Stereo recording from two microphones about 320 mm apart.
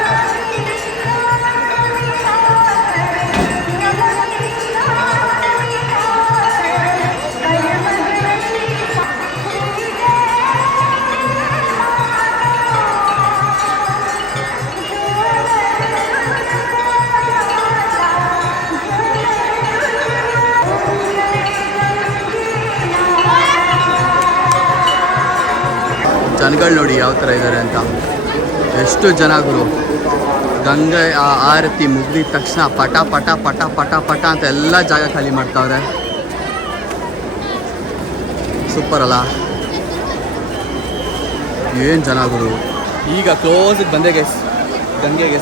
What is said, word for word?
ಜನಗಳು ನೋಡಿ ಯಾವ ಥರ ಇದ್ದಾರೆ ಅಂತ. ಎಷ್ಟು ಜನ ಗುರು. ಗಂಗೆ ಆ ಆರತಿ ಮುಗಿದ ತಕ್ಷಣ ಪಟ ಪಟ ಪಟ ಪಟ ಪಟ ಅಂತ ಎಲ್ಲ ಜಾಗ ಖಾಲಿ ಮಾಡ್ತಾವ್ರೆ. ಸೂಪರ್ ಅಲ್ಲ, ಏನು ಜನ ಗುರು. ಈಗ ಕ್ಲೋಸಿಗೆ ಬಂದೆ ಗೈಸ್ ಗಂಗೆಗೆ.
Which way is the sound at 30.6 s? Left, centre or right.
Centre.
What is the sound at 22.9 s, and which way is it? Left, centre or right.
Music, centre.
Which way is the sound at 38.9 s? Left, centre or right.
Centre.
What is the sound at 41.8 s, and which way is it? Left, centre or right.
Speech, centre.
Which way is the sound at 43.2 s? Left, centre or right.
Centre.